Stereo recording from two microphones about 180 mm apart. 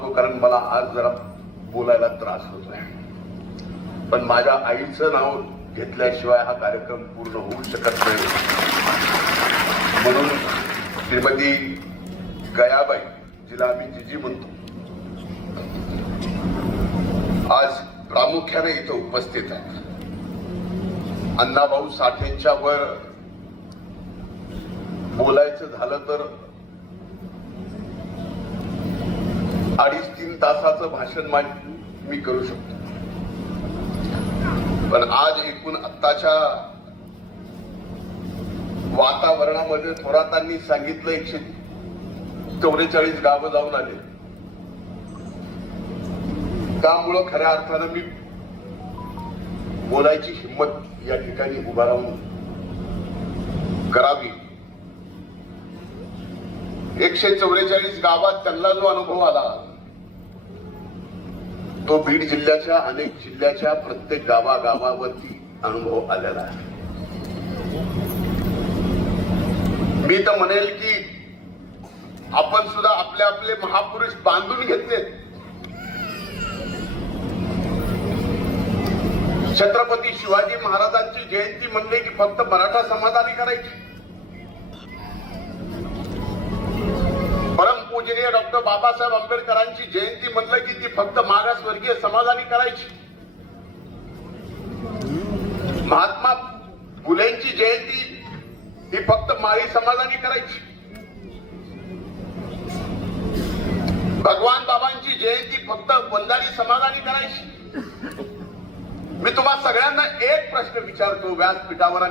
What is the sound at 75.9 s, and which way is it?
Baby cry, 50° right (ahead or behind).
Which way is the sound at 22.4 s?
20° left (ahead or behind).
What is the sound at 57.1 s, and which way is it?
A man's voice, 20° left (ahead or behind).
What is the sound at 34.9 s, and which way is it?
A man's voice, 20° left (ahead or behind).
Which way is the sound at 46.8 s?
20° left (ahead or behind).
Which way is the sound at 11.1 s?
20° left (ahead or behind).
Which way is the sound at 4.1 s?
20° left (ahead or behind).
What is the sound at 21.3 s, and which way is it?
A man's voice, 20° left (ahead or behind).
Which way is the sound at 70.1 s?
20° left (ahead or behind).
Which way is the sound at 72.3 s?
20° left (ahead or behind).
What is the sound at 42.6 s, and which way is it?
A man's voice, 20° left (ahead or behind).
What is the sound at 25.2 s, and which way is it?
A man's voice, 20° left (ahead or behind).